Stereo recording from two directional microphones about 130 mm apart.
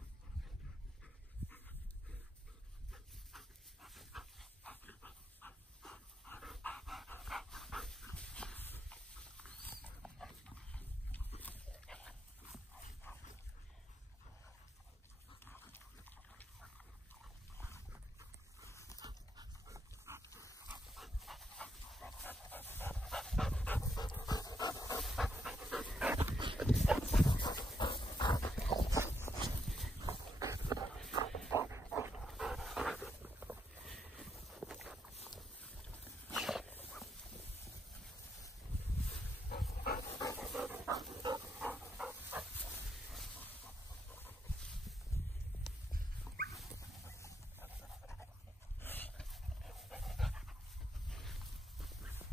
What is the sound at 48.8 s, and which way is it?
Dog, 15° left (ahead or behind).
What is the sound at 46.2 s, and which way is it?
Dog, centre (ahead or behind).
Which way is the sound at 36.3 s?
Centre (ahead or behind).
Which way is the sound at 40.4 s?
Centre (ahead or behind).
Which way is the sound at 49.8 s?
Centre (ahead or behind).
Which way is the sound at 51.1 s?
Centre (ahead or behind).